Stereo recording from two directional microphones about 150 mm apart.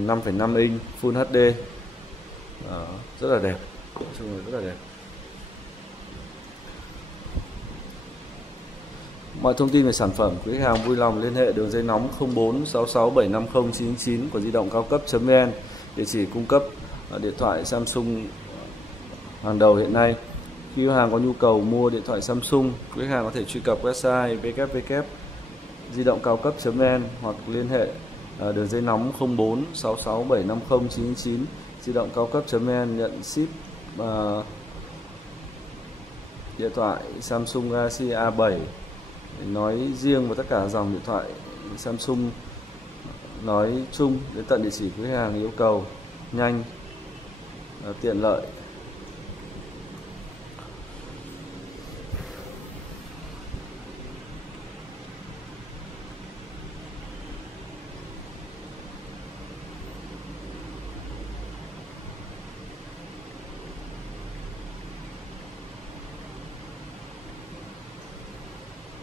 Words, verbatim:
năm phẩy năm inch Full hát đê. Đó, rất là đẹp, chung là rất là đẹp. Mọi thông tin về sản phẩm, quý khách hàng vui lòng liên hệ đường dây nóng không bốn sáu sáu bảy năm không chín chín của di động cao cấp.vn, địa chỉ cung cấp điện thoại Samsung hàng đầu hiện nay. Khi khách hàng có nhu cầu mua điện thoại Samsung, quý khách hàng có thể truy cập website w w w chấm di động cao cấp.vn hoặc liên hệ đường dây nóng không bốn sáu sáu bảy năm không chín chín di động cao cấp.vn nhận ship uh, điện thoại Samsung Galaxy A bảy nói riêng và tất cả dòng điện thoại Samsung nói chung đến tận địa chỉ quý khách hàng yêu cầu, nhanh, uh, tiện lợi.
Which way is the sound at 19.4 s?
25° left (ahead or behind).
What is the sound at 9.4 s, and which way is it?
Speech, 30° left (ahead or behind).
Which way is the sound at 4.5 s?
Centre (ahead or behind).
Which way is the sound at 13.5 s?
15° left (ahead or behind).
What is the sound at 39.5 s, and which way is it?
Speech, 25° left (ahead or behind).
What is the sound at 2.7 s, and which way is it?
Speech, 25° left (ahead or behind).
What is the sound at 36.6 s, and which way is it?
Speech, 25° left (ahead or behind).